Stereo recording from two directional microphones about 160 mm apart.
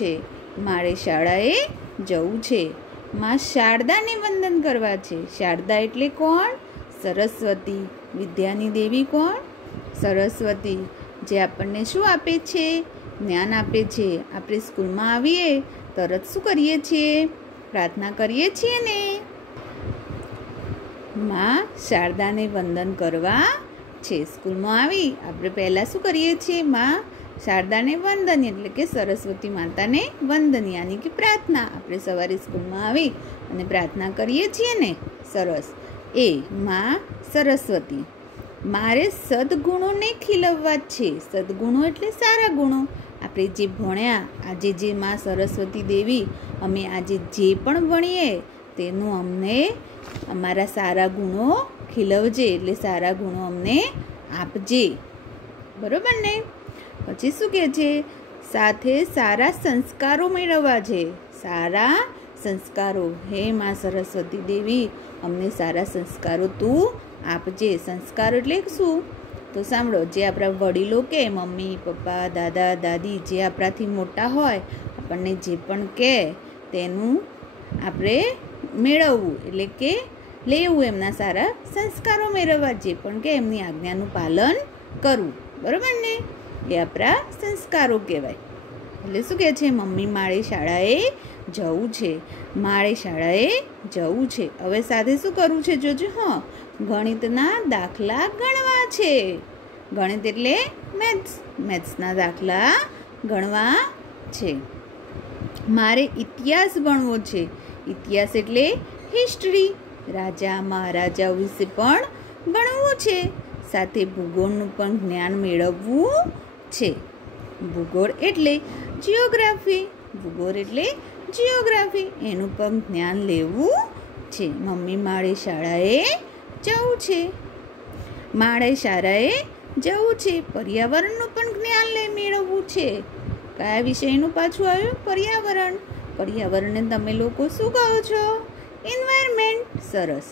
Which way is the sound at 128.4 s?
50° left (ahead or behind).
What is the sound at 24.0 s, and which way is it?
Speech, 50° left (ahead or behind).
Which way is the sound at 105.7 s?
50° left (ahead or behind).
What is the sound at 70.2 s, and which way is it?
A woman's voice, 50° left (ahead or behind).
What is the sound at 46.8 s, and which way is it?
A woman's voice, 45° left (ahead or behind).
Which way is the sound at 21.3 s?
45° left (ahead or behind).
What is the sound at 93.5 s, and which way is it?
A woman's voice, 50° left (ahead or behind).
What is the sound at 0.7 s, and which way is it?
Speech, 50° left (ahead or behind).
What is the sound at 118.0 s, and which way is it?
A woman's voice, 50° left (ahead or behind).